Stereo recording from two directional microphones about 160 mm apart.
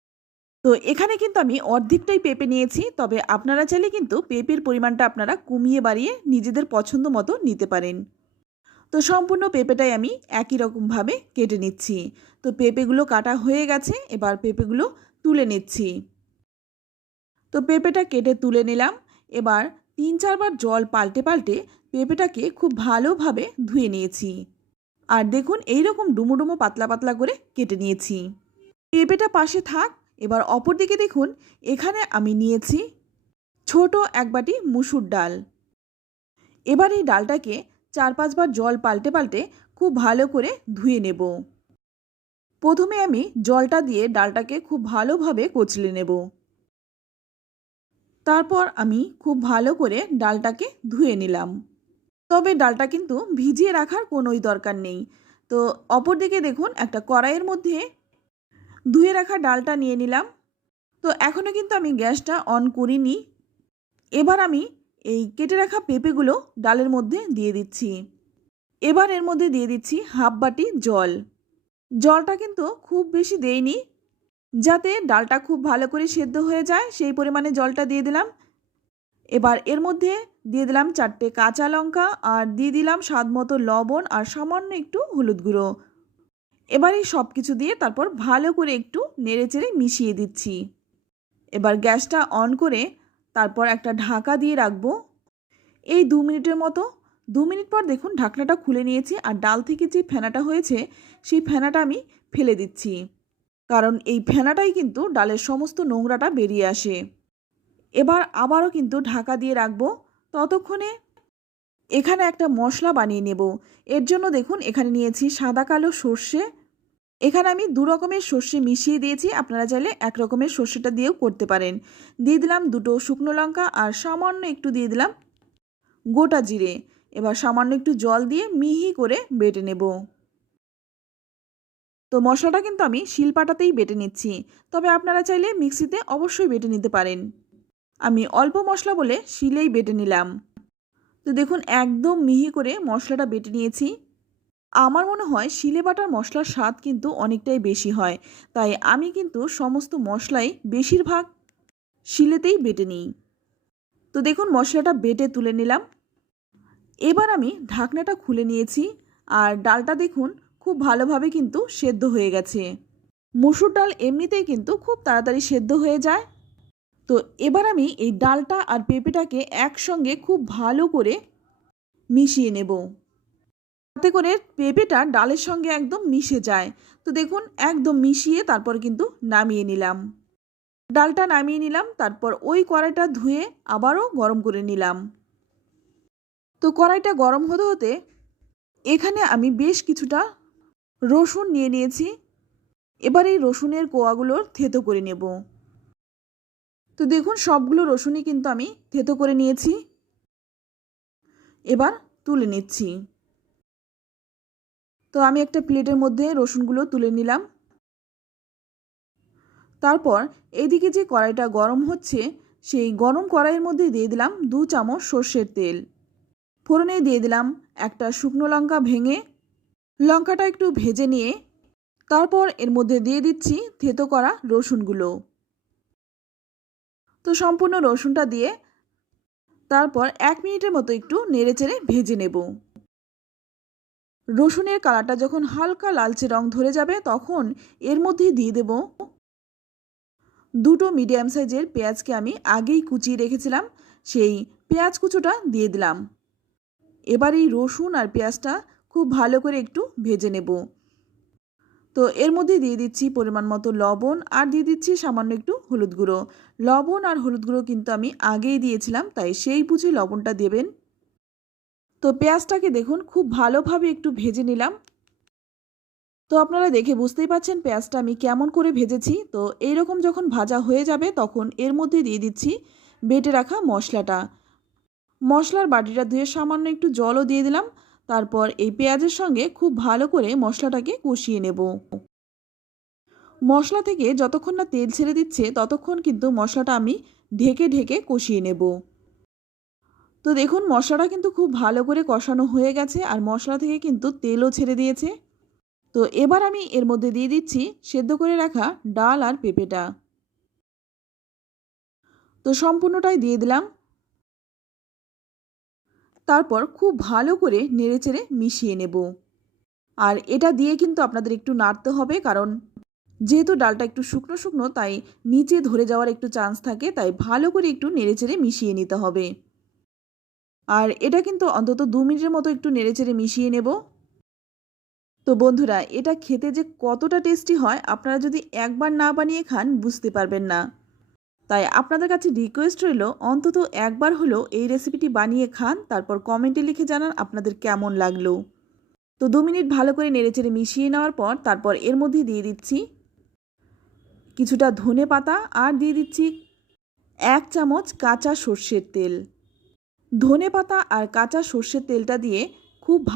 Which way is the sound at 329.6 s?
30° right (ahead or behind).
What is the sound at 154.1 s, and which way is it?
Speech, 30° right (ahead or behind).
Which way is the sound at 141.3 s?
30° right (ahead or behind).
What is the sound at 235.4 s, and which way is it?
Speech, 40° right (ahead or behind).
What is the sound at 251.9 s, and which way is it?
Speech, 35° right (ahead or behind).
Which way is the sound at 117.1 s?
45° right (ahead or behind).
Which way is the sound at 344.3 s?
30° right (ahead or behind).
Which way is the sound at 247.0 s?
35° right (ahead or behind).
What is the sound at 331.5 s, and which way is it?
Speech, 35° right (ahead or behind).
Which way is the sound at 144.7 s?
45° right (ahead or behind).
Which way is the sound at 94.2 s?
30° right (ahead or behind).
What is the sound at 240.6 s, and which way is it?
Speech, 30° right (ahead or behind).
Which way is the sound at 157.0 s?
40° right (ahead or behind).